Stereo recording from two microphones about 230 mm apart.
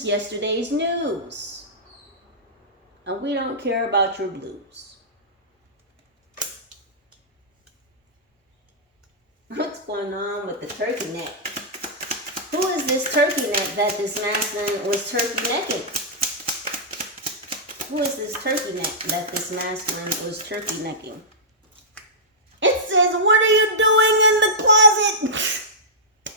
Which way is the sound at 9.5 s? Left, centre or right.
Right.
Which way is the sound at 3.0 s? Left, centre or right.
Right.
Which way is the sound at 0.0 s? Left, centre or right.
Right.